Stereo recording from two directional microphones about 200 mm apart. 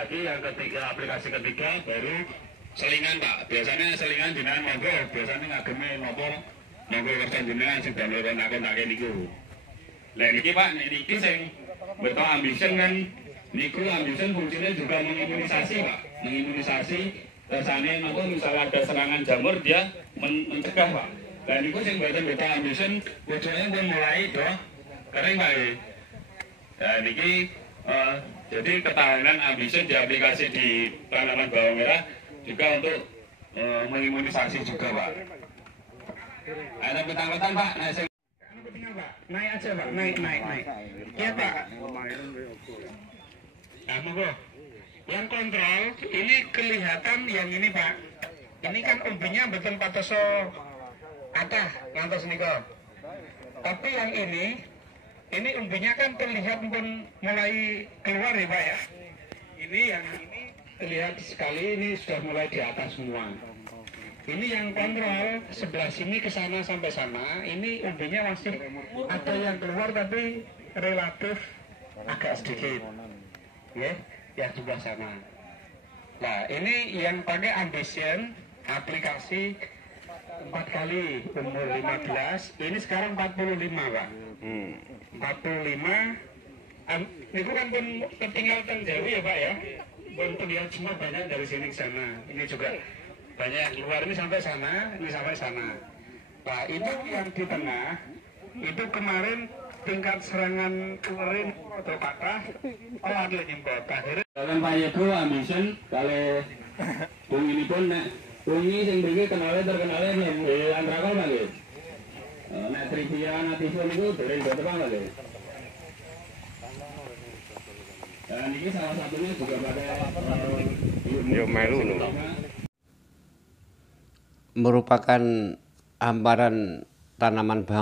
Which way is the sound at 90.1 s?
35° left (ahead or behind).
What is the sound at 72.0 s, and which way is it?
A man's voice, 70° left (ahead or behind).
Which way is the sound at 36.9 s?
30° left (ahead or behind).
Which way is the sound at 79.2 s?
65° left (ahead or behind).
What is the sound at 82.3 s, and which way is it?
Speech, 90° left.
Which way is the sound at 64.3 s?
60° left (ahead or behind).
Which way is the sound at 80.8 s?
55° left (ahead or behind).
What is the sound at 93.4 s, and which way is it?
Speech, 40° left (ahead or behind).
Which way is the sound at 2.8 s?
60° left (ahead or behind).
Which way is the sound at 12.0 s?
60° left (ahead or behind).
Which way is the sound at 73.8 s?
45° left (ahead or behind).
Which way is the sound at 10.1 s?
60° left (ahead or behind).